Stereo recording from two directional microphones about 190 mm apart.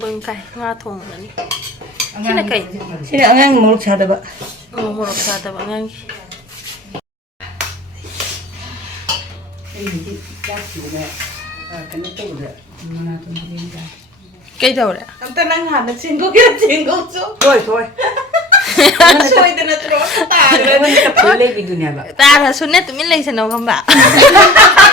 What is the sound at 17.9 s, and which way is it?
Laughter, 45° right (ahead or behind).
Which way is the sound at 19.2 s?
60° right (ahead or behind).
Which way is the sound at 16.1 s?
45° right (ahead or behind).